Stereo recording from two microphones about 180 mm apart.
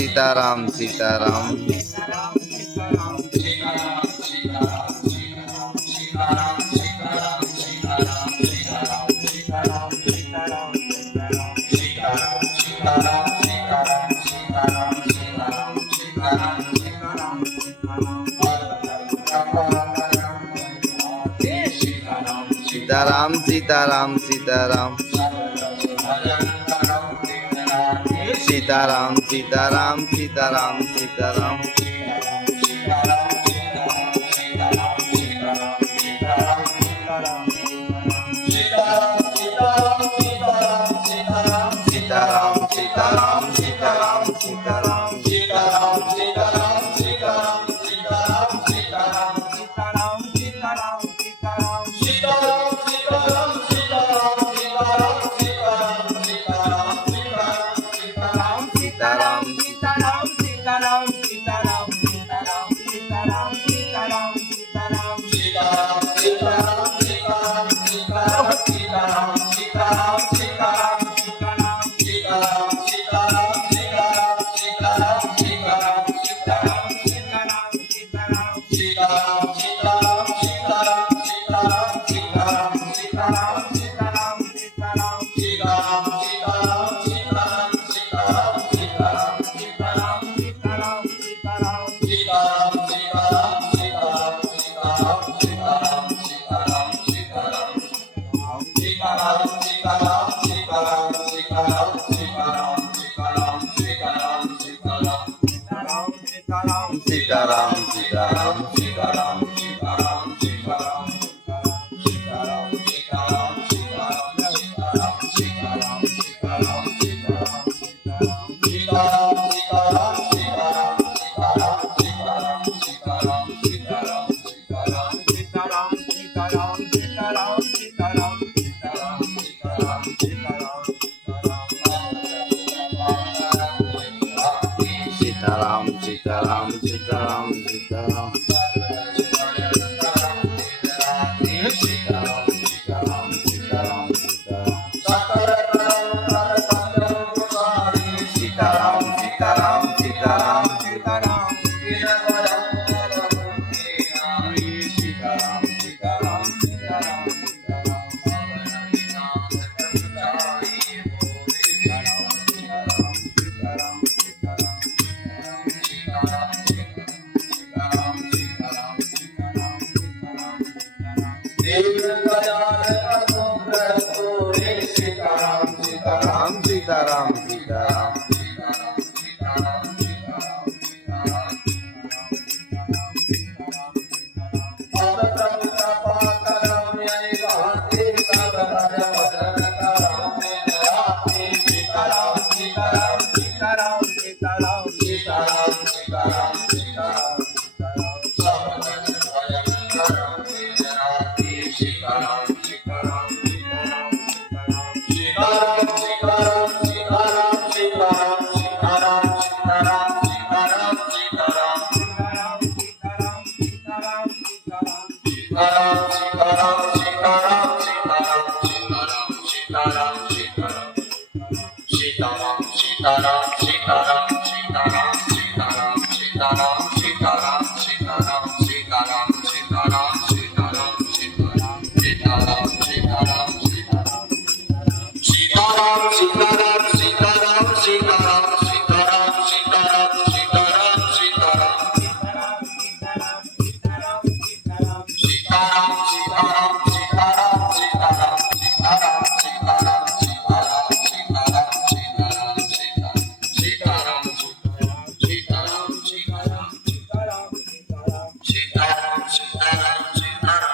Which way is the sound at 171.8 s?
60° right (ahead or behind).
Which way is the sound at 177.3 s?
65° right (ahead or behind).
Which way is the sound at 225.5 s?
30° right (ahead or behind).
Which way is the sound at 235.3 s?
30° left (ahead or behind).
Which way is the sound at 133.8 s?
35° right (ahead or behind).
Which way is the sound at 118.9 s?
45° right (ahead or behind).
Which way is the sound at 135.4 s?
20° right (ahead or behind).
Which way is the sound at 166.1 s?
60° right (ahead or behind).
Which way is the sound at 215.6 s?
25° right (ahead or behind).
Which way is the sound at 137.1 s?
Centre (ahead or behind).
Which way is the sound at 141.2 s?
20° right (ahead or behind).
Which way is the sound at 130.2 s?
20° right (ahead or behind).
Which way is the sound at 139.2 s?
25° right (ahead or behind).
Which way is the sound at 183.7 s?
35° right (ahead or behind).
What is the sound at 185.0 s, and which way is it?
Music, 60° right (ahead or behind).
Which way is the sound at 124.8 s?
30° right (ahead or behind).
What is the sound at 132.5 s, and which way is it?
Music, 5° right (ahead or behind).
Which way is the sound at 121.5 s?
25° right (ahead or behind).